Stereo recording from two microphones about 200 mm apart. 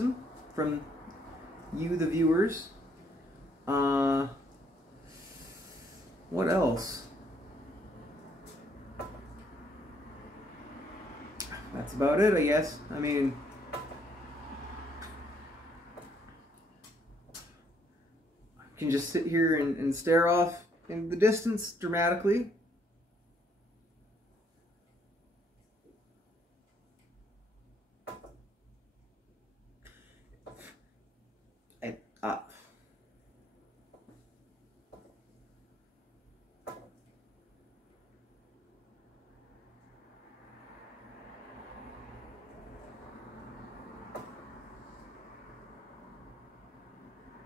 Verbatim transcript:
from you, the viewers. Uh, what else? That's about it, I guess. I mean, I can just sit here and, and stare off into the distance dramatically. I, uh,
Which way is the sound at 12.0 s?
15° right (ahead or behind).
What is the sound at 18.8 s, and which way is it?
Speech, 15° right (ahead or behind).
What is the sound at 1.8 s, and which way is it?
Speech, 15° right (ahead or behind).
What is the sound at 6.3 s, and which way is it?
Speech, 15° right (ahead or behind).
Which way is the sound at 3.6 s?
15° right (ahead or behind).